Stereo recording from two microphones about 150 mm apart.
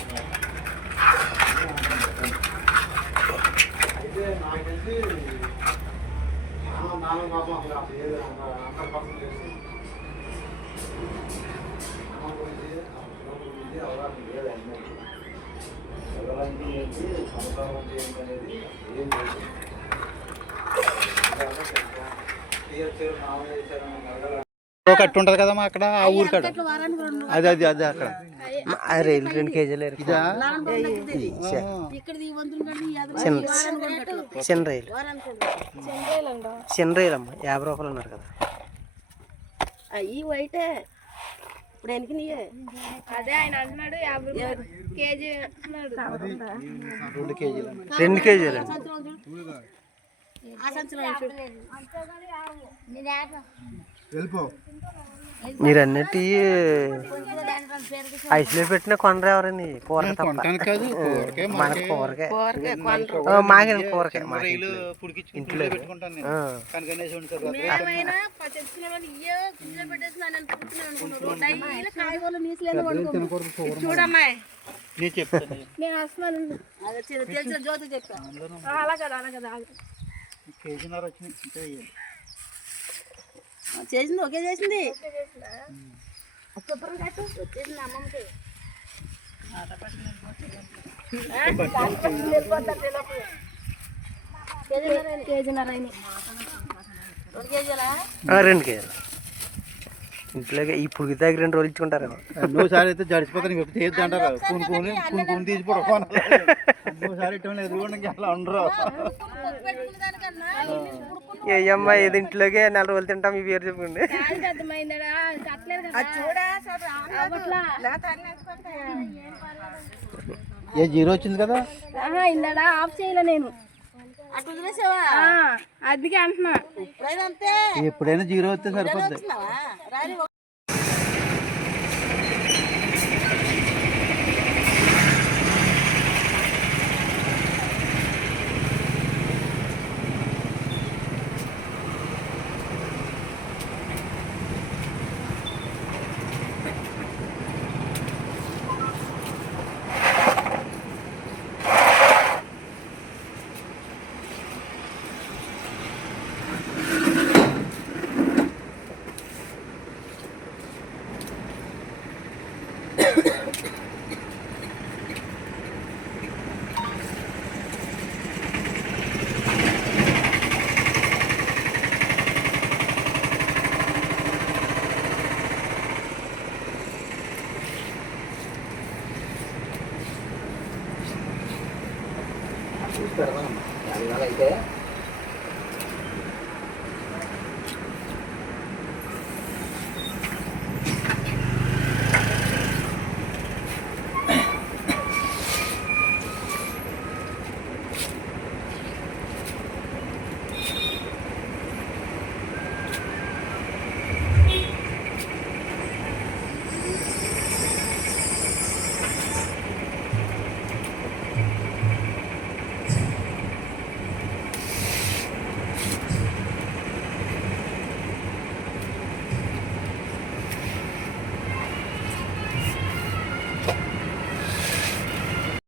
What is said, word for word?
అయితే నాకు తెలిసి నాలుగు మాసం అసలు ఏది హండ్రెడ్ పర్సెంట్ చేసి అమ్మ గురించి గురించి అవగాహన లేదు అన్నది ఎవరంటే ఏంటి సంసారం అంటే ఏంటనేది ఏం లేదు కట్టు ఉంటుంది కదమ్మా అక్కడ ఆ ఊరు కాడ అది అది అది అక్కడ రెండు రెండు కేజీలు చిన్న రైలు చిన్న రైలు అమ్మా యాభై రూపాయలు అన్నారు కదా అవి వైటే ఇప్పుడు ఎనికి అదే ఆయన అంటున్నాడు యాభై కేజీ రెండు కేజీలు రెండు కేజీలు మీరు అన్నట్టు ఐస్లో పెట్టిన కొనరు ఎవరని కూరక తప్ప మనకి కూరకే మాగిన కూరకే ఇంట్లో కేజీన్నర వచ్చింది చేసింది ఓకే చేసింది వచ్చేసింది అమ్మమ్మకి రెండు కేజీలు ఇంట్లోకి ఈ పురుగు తాగి రెండు రోజులు ఇచ్చుకుంటారు ఎన్నోసారి అయితే జడిచిపోతాను ఎప్పుడు చేయొద్దు అంటారు కూని కూని కూని కూని తీసిపోవడం ఎన్నోసారి ఇట్టమని ఎదుగుకోవడానికి అలా ఉండరు ఏ అమ్మా ఏది ఇంట్లోకి నెల రోజులు తింటాం ఈ పేరు చెప్పుకోండి ఏ జీరో వచ్చింది కదా ఇందా ఆఫ్ చేయలే నేను అందుకే అంటున్నా ఎప్పుడైనా జీరో వస్తే సరిపోద్ది దానివల్ల అయితే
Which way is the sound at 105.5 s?
Centre (ahead or behind).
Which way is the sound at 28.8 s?
5° right (ahead or behind).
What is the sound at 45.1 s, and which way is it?
Speech, 50° right (ahead or behind).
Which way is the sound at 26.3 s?
65° left (ahead or behind).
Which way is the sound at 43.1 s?
50° right (ahead or behind).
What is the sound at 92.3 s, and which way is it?
Speech, 20° left (ahead or behind).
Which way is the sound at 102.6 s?
10° right (ahead or behind).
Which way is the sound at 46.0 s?
80° left.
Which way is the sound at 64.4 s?
90° left.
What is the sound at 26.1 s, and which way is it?
Speech, 55° left (ahead or behind).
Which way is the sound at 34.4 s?
Centre (ahead or behind).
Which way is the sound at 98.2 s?
5° left (ahead or behind).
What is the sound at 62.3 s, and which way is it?
Speech, 90° left.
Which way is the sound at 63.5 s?
5° left (ahead or behind).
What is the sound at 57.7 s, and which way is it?
Speech, 30° left (ahead or behind).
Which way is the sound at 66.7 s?
55° left (ahead or behind).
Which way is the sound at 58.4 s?
20° left (ahead or behind).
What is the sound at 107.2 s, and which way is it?
Speech, 10° right (ahead or behind).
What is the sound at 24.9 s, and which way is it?
Speech, 75° left (ahead or behind).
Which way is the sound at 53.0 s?
70° left (ahead or behind).